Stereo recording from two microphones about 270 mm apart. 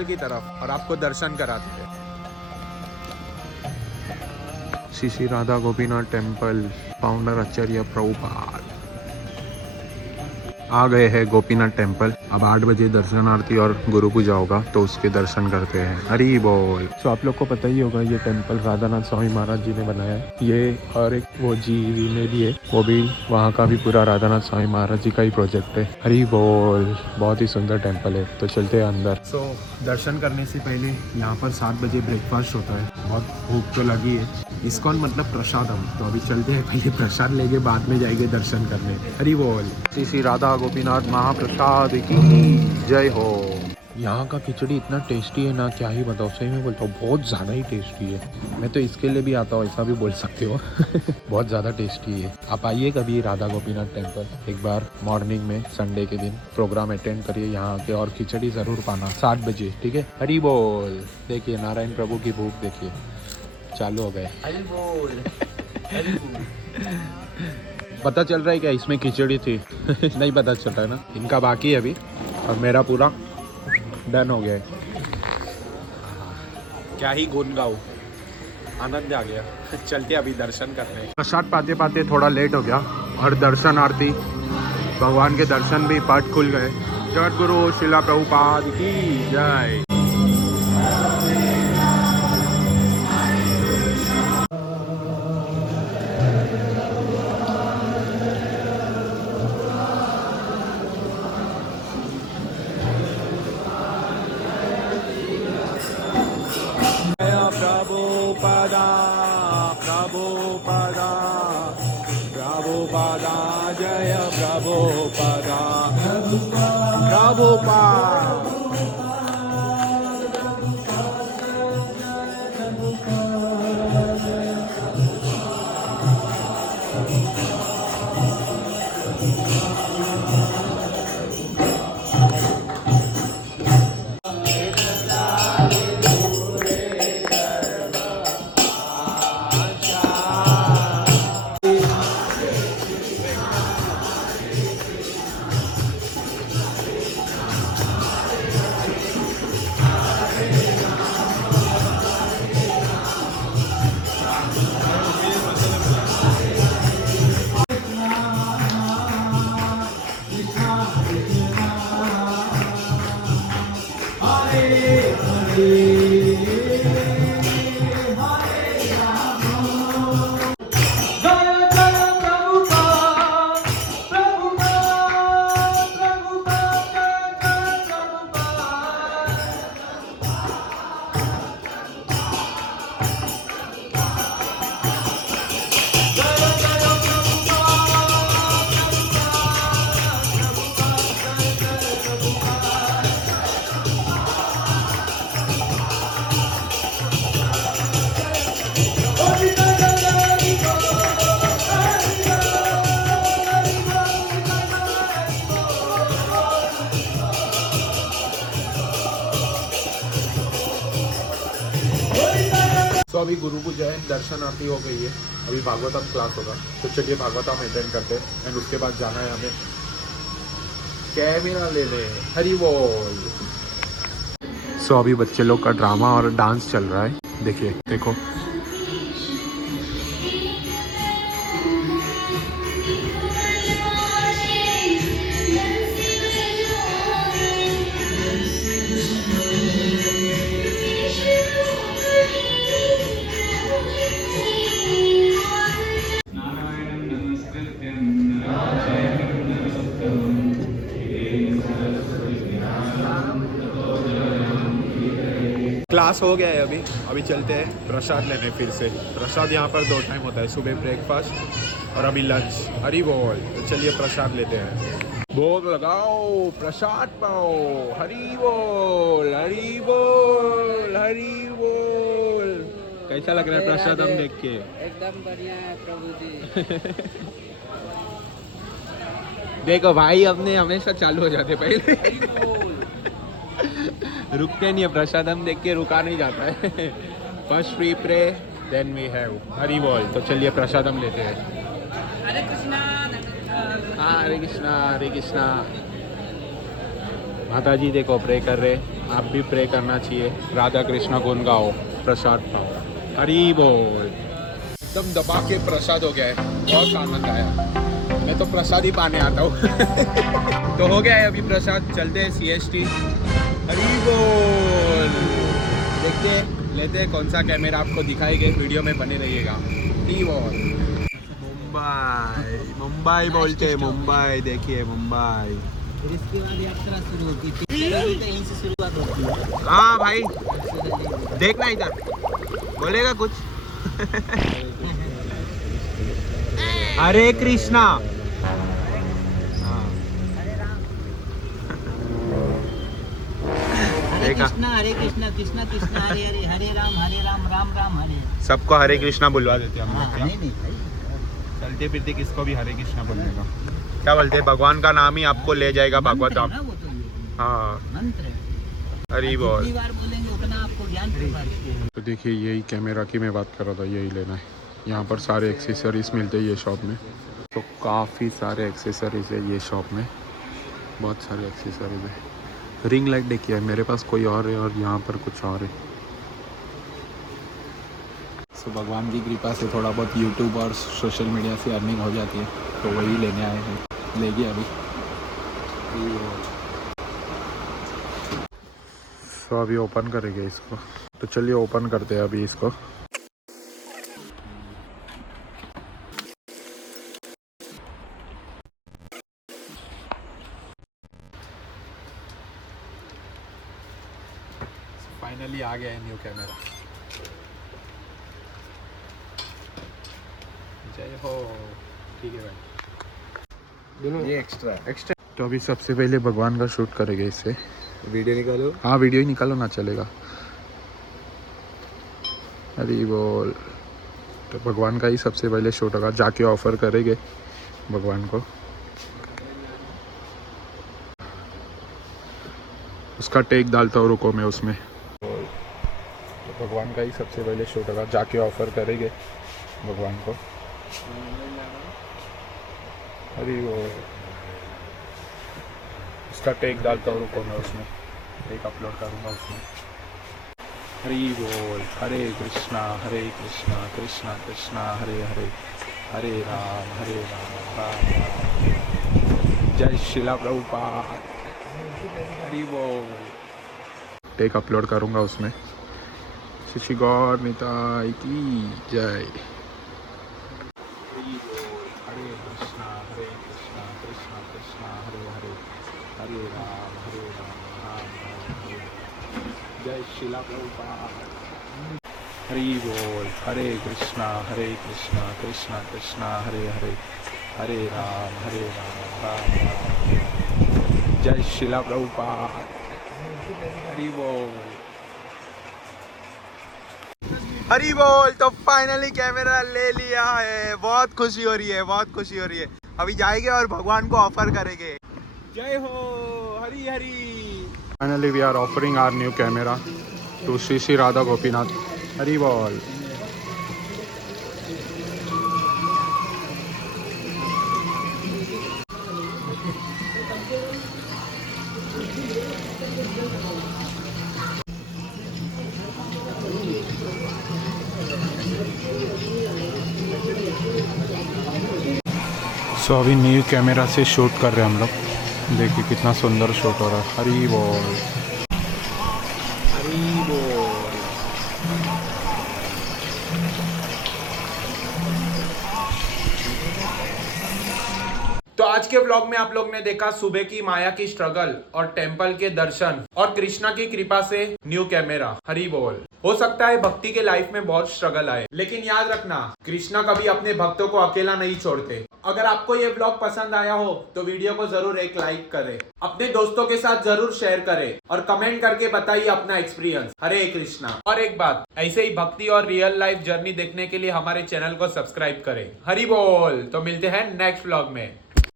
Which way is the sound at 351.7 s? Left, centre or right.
Centre.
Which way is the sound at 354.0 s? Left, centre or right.
Centre.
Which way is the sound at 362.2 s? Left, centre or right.
Centre.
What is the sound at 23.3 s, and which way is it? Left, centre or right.
A man's voice, centre.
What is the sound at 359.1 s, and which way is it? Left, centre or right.
Speech, centre.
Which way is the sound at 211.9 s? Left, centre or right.
Centre.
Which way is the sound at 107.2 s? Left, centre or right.
Right.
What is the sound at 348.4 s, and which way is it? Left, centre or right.
Speech, centre.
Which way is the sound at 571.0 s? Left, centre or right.
Centre.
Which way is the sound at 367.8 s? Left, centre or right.
Centre.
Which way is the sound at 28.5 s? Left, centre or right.
Centre.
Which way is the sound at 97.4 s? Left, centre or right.
Centre.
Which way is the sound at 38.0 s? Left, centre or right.
Centre.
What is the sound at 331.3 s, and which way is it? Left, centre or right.
Speech, centre.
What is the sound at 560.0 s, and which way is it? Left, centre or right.
Speech, centre.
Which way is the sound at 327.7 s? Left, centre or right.
Centre.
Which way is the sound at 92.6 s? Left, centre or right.
Centre.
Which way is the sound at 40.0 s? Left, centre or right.
Centre.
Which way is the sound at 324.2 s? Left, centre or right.
Left.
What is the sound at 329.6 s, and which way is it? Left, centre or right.
Speech, centre.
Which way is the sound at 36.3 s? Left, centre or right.
Centre.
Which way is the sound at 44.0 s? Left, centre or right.
Centre.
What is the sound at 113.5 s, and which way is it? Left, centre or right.
Jingle bell, centre.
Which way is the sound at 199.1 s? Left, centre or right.
Centre.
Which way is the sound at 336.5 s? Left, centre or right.
Centre.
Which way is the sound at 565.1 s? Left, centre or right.
Centre.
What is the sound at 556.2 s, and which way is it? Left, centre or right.
A man's voice, centre.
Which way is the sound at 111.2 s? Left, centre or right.
Right.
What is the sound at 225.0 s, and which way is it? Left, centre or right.
Speech, centre.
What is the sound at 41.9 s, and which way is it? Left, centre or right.
Speech, left.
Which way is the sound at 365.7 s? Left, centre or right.
Centre.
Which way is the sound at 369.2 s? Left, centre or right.
Centre.